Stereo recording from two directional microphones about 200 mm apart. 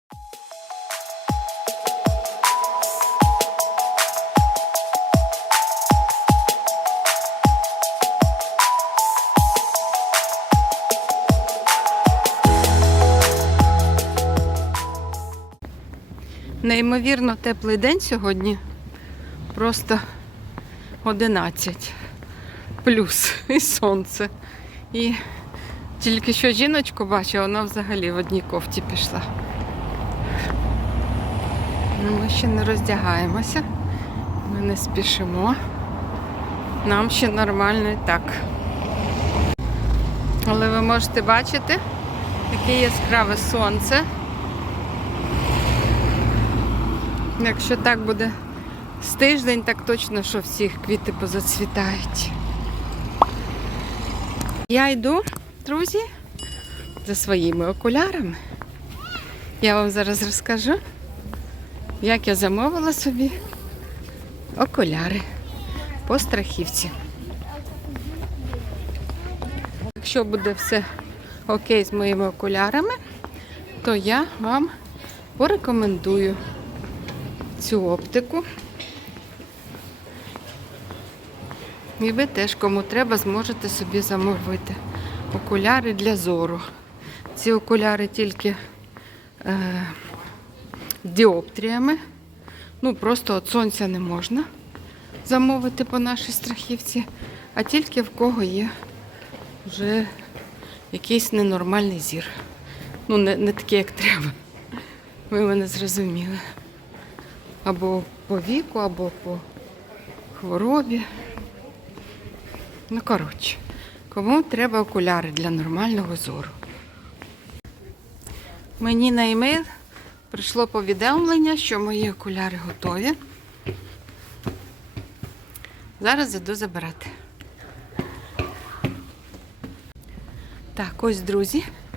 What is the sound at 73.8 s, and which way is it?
Speech, centre (ahead or behind).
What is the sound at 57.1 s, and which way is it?
Speech, 5° left (ahead or behind).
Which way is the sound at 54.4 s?
5° left (ahead or behind).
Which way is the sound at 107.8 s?
10° left (ahead or behind).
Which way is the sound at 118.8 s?
10° left (ahead or behind).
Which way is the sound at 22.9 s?
5° left (ahead or behind).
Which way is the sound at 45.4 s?
40° left (ahead or behind).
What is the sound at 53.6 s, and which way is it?
Vehicle, 55° left (ahead or behind).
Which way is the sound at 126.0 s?
Centre (ahead or behind).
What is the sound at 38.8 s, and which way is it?
Waves, 40° left (ahead or behind).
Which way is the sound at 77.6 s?
Centre (ahead or behind).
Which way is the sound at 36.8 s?
5° left (ahead or behind).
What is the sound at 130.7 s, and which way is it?
A woman's voice, centre (ahead or behind).